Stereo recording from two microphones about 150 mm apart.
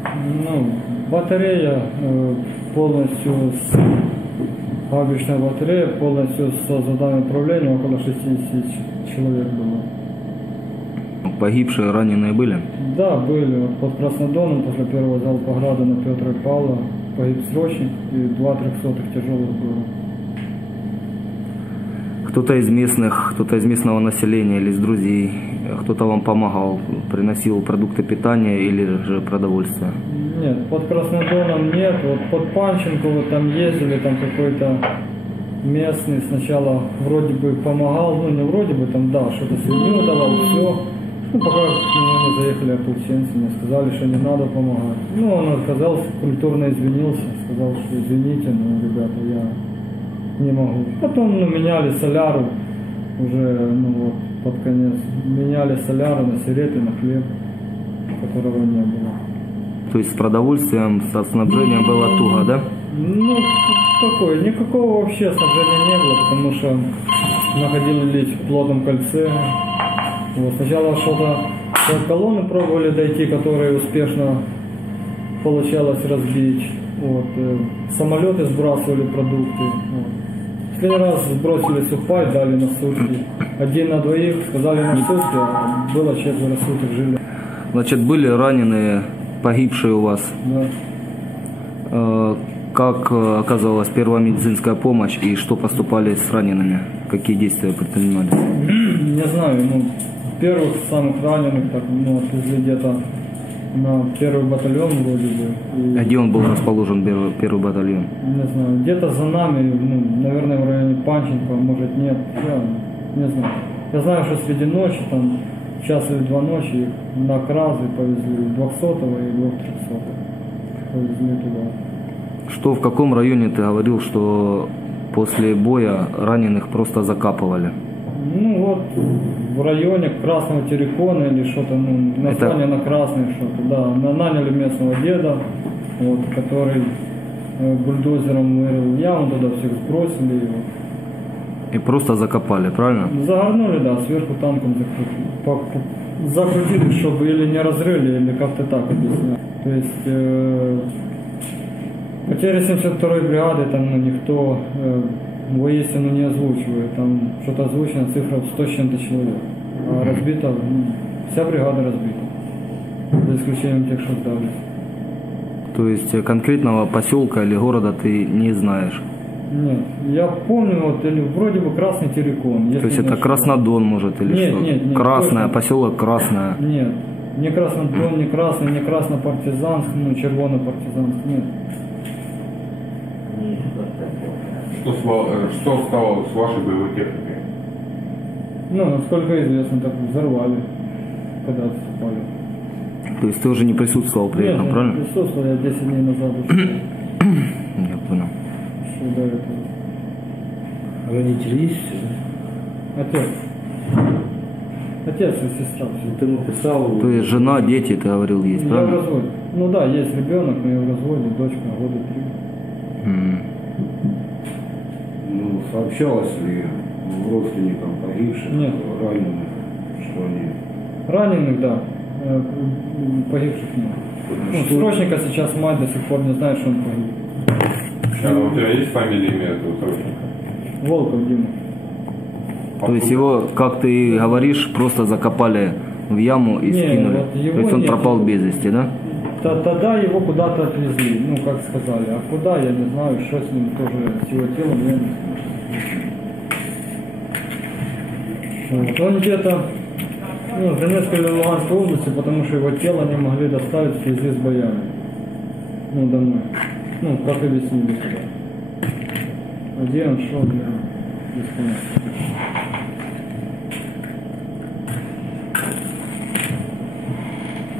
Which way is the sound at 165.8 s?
10° left (ahead or behind).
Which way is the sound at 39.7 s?
35° left (ahead or behind).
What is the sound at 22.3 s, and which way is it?
Speech, 10° left (ahead or behind).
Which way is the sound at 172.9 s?
10° left (ahead or behind).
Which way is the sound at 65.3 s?
65° left (ahead or behind).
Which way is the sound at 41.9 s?
35° left (ahead or behind).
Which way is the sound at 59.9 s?
10° left (ahead or behind).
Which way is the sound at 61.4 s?
65° left (ahead or behind).